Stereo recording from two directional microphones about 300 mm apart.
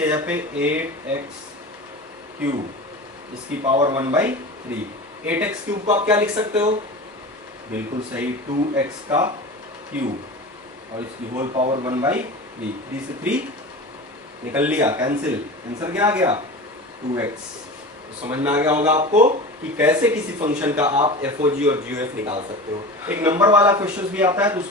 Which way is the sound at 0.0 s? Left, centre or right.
Centre.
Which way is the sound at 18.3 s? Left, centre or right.
Centre.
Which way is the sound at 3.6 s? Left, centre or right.
Centre.